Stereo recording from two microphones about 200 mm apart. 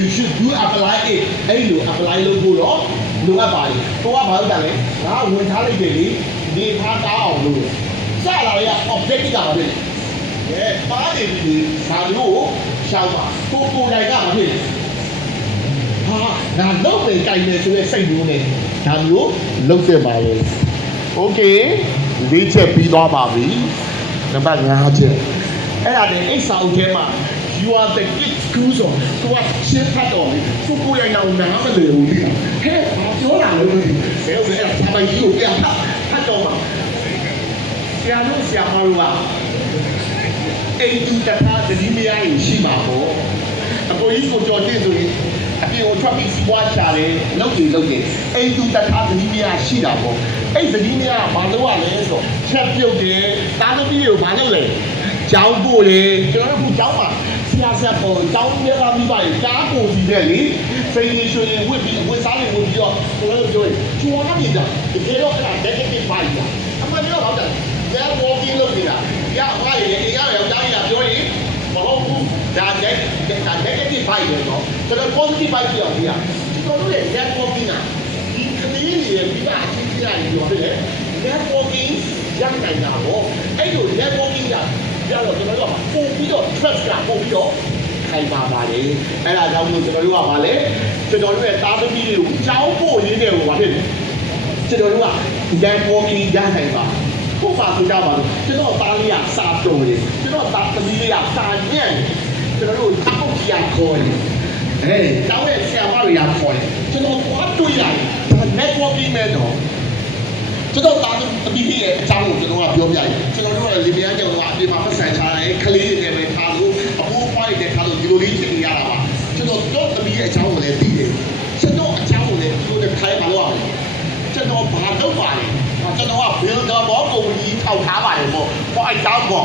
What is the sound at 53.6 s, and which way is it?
A man's voice, 65° right (ahead or behind).